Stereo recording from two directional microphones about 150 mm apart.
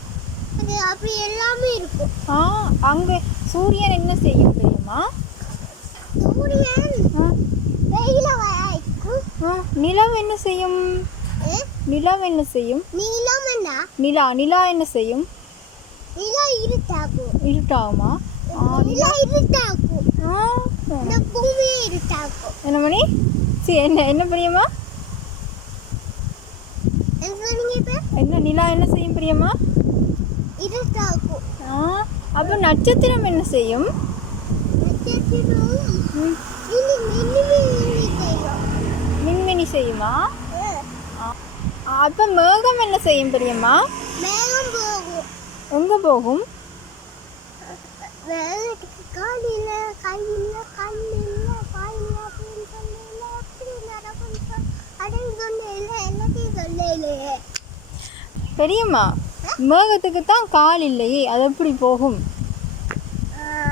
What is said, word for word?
அது அப்படி எல்லாமே இருக்கும். ஆ அங்கே சூரியன் என்ன செய்யும் தெரியுமா? சூரியன் வெயில வைக்கும். நிலம் என்ன செய்யும்? நிலம் என்ன செய்யும்? நிலம் என்ன? நிலா நிலா என்ன செய்யும்? நிலா இருட்டாகும். இருட்டாகுமா? நிலா இருட்டாகும். இந்த பூமியே இருட்டாகும். என்ன மணி? சரி என்ன என்ன பிரியமா? என்ன நிலா என்ன செய்யும் பிரியமா? இருட்டாகும். ஆ அப்போ நட்சத்திரம் என்ன செய்யும்? நட்சத்திரம் மின்மினி செய்யுமா? அப்போ மேகம் என்ன செய்யும் பிரியமா? மேகம் போகும். எங்கே போகும்? பெரியம்மா மேகத்துக்கு தான் கால் இல்லையே, அது எப்படி போகும்?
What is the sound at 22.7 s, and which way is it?
Speech, 35° left (ahead or behind).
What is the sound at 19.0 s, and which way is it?
A child's voice, 25° left (ahead or behind).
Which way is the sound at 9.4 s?
40° left (ahead or behind).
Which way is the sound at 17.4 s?
35° left (ahead or behind).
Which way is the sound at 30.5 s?
15° left (ahead or behind).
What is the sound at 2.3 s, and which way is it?
Speech, 40° left (ahead or behind).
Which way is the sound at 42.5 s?
50° left (ahead or behind).